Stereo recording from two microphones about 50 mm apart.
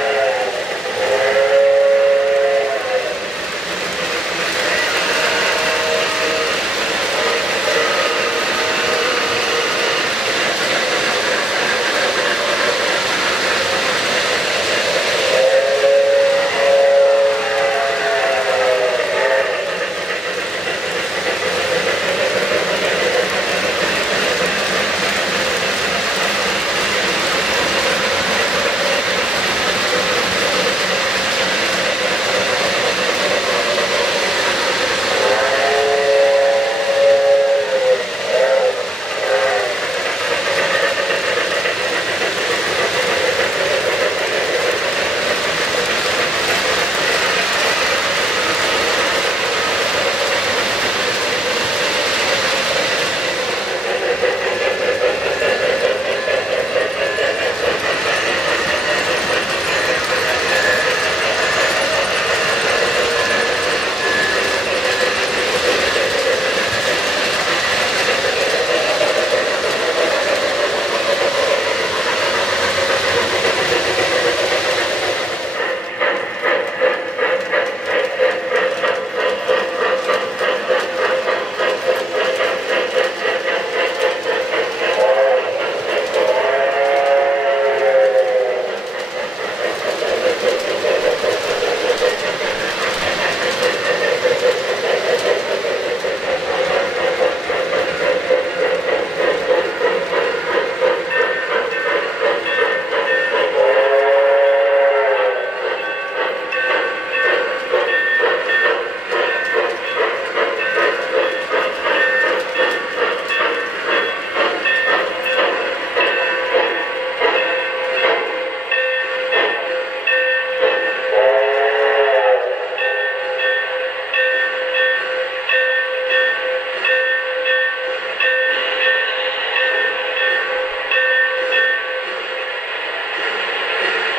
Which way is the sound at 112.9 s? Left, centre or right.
Centre.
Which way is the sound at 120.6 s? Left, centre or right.
Left.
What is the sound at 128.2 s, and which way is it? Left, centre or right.
Train, left.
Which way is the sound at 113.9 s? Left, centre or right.
Centre.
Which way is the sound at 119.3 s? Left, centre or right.
Left.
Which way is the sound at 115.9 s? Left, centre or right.
Left.